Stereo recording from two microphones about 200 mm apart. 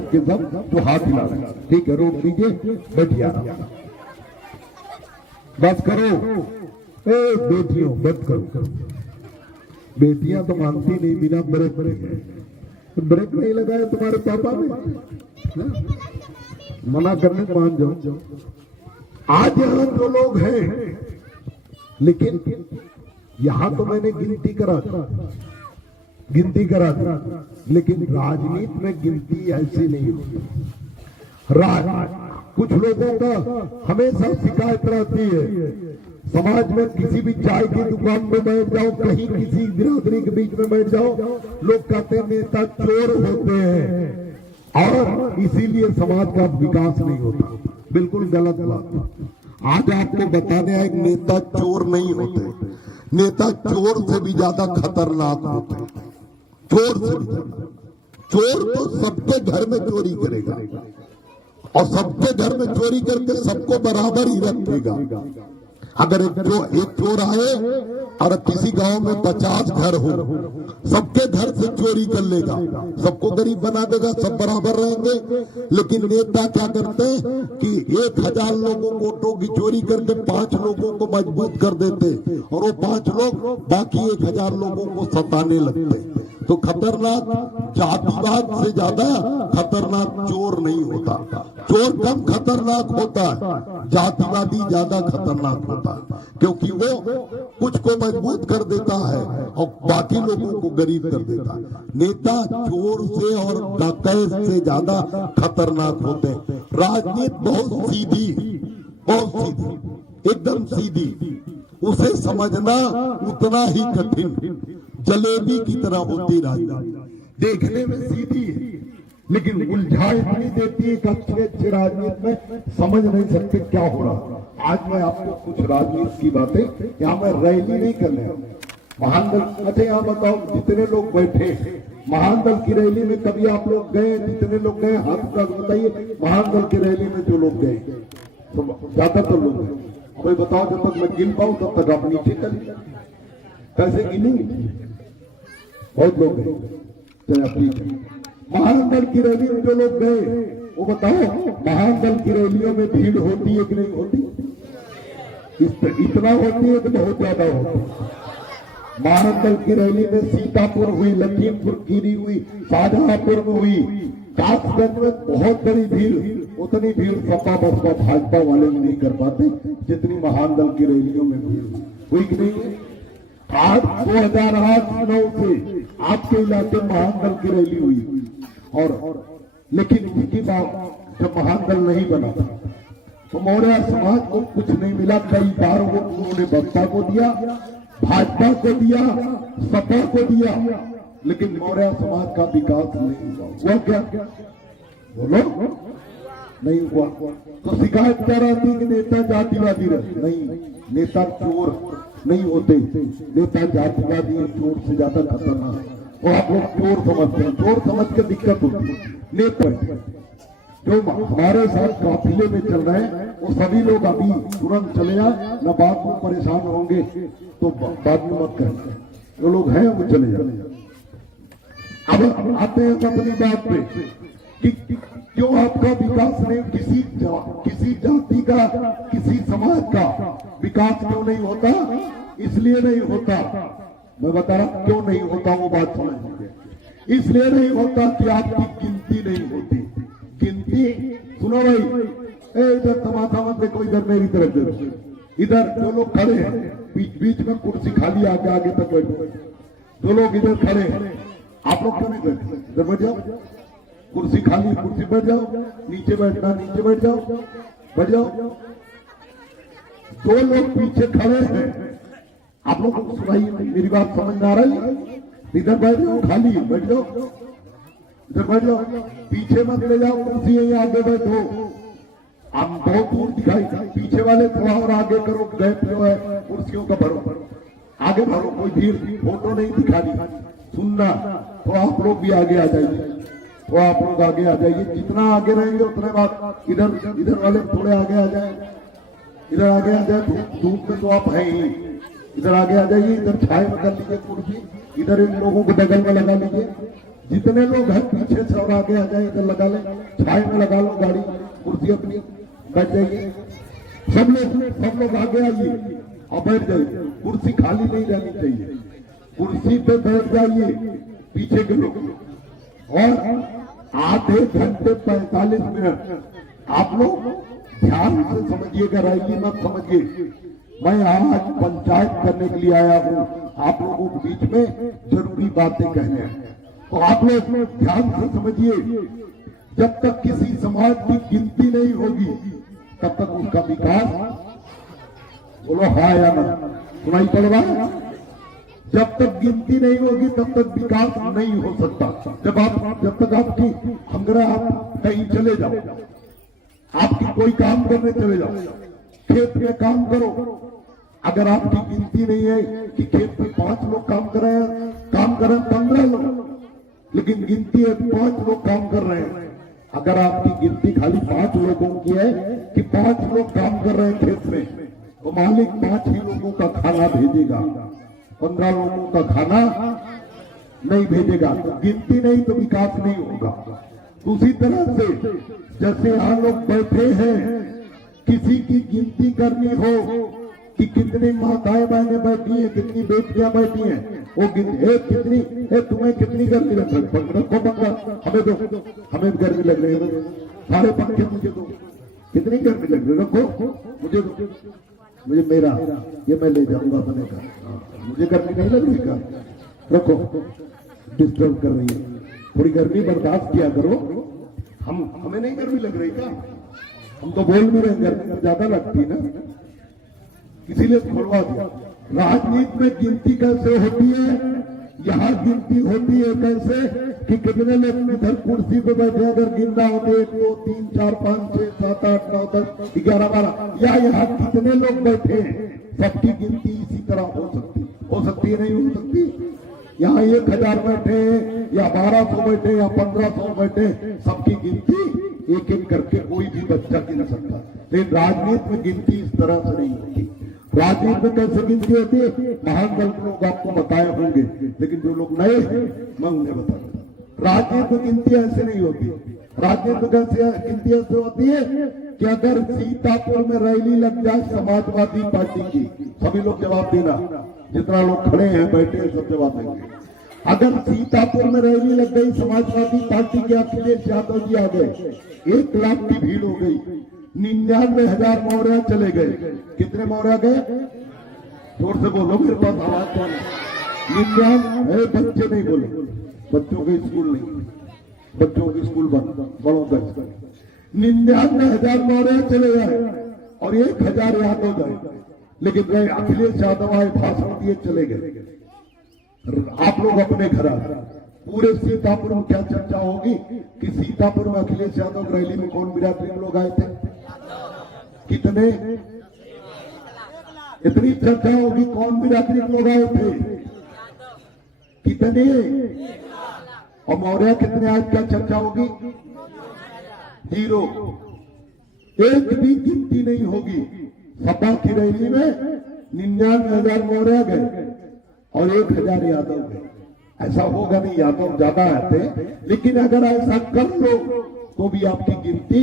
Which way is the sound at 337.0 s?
55° left (ahead or behind).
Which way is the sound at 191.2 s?
50° left (ahead or behind).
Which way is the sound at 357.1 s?
50° left (ahead or behind).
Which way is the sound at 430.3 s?
55° left (ahead or behind).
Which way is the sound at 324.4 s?
55° left (ahead or behind).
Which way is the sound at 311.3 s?
55° left (ahead or behind).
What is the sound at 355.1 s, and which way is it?
Speech, 55° left (ahead or behind).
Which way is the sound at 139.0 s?
45° left (ahead or behind).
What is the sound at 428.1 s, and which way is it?
A man's voice, 60° left (ahead or behind).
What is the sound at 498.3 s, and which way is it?
A man's voice, 55° left (ahead or behind).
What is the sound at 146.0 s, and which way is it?
Speech, 45° left (ahead or behind).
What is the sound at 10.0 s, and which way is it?
A man's voice, 50° left (ahead or behind).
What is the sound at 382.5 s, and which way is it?
A man's voice, 55° left (ahead or behind).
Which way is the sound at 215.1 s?
50° left (ahead or behind).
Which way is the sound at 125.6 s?
40° left (ahead or behind).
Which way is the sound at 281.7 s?
55° left (ahead or behind).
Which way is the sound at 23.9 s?
50° left (ahead or behind).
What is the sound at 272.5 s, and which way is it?
A man's voice, 50° left (ahead or behind).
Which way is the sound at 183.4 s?
55° left (ahead or behind).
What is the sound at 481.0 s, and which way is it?
A man's voice, 50° left (ahead or behind).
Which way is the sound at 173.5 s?
40° left (ahead or behind).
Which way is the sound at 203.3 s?
55° left (ahead or behind).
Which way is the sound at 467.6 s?
50° left (ahead or behind).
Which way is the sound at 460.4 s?
55° left (ahead or behind).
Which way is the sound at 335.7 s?
55° left (ahead or behind).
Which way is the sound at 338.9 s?
55° left (ahead or behind).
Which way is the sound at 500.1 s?
20° left (ahead or behind).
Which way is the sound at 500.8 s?
55° left (ahead or behind).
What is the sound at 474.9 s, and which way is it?
A man's voice, 55° left (ahead or behind).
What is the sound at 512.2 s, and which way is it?
A man's voice, 55° left (ahead or behind).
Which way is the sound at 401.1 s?
50° left (ahead or behind).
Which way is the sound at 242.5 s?
55° left (ahead or behind).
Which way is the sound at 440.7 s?
55° left (ahead or behind).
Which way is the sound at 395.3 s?
50° left (ahead or behind).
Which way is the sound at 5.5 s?
55° left (ahead or behind).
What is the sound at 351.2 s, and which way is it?
Speech, 55° left (ahead or behind).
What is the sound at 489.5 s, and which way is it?
A man's voice, 50° left (ahead or behind).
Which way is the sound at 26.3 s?
50° left (ahead or behind).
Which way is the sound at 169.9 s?
50° left (ahead or behind).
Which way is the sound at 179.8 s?
50° left (ahead or behind).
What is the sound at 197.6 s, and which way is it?
A man's voice, 55° left (ahead or behind).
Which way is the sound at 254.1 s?
55° left (ahead or behind).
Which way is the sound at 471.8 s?
55° left (ahead or behind).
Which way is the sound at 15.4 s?
35° left (ahead or behind).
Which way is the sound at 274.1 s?
55° left (ahead or behind).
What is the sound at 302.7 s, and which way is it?
A man's voice, 55° left (ahead or behind).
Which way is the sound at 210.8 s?
55° left (ahead or behind).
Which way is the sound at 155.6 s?
45° left (ahead or behind).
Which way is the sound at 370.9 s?
55° left (ahead or behind).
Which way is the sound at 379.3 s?
55° left (ahead or behind).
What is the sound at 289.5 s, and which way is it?
A man's voice, 55° left (ahead or behind).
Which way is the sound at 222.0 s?
55° left (ahead or behind).